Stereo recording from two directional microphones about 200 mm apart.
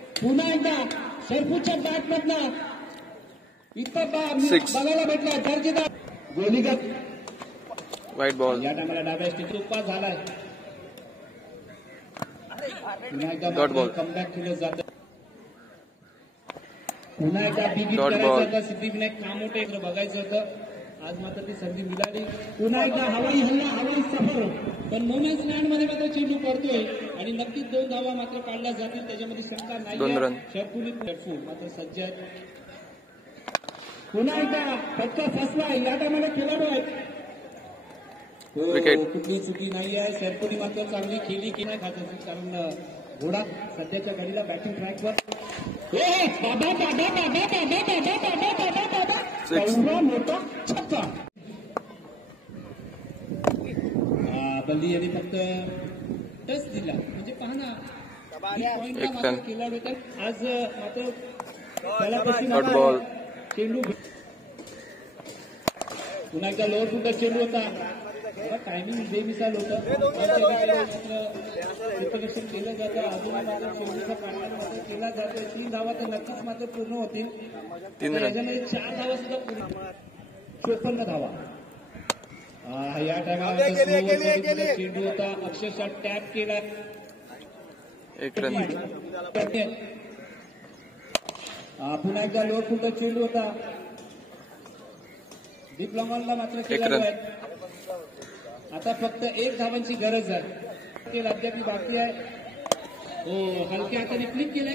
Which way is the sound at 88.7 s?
65° left (ahead or behind).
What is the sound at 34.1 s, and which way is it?
Speech, 10° right (ahead or behind).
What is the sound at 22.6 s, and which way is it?
Speech, 15° right (ahead or behind).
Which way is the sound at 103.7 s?
50° right (ahead or behind).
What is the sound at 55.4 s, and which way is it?
A woman's voice, 55° left (ahead or behind).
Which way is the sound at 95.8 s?
10° right (ahead or behind).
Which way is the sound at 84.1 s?
30° left (ahead or behind).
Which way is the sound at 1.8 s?
30° left (ahead or behind).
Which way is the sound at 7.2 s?
25° left (ahead or behind).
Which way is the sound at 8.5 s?
15° right (ahead or behind).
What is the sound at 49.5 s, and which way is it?
A woman's voice, centre (ahead or behind).